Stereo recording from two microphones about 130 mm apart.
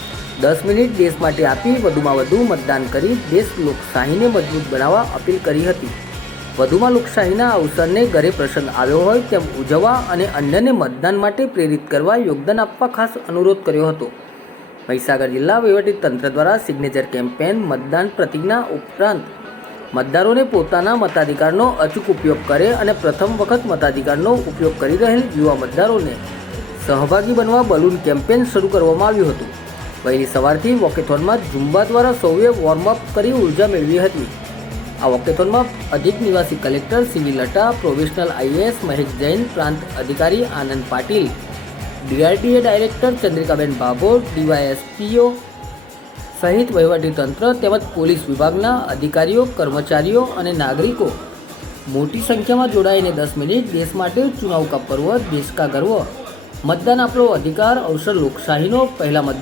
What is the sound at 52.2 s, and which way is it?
Speech, 35° left (ahead or behind).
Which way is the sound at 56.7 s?
30° left (ahead or behind).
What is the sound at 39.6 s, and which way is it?
Speech, 30° left (ahead or behind).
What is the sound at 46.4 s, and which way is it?
Speech, 25° left (ahead or behind).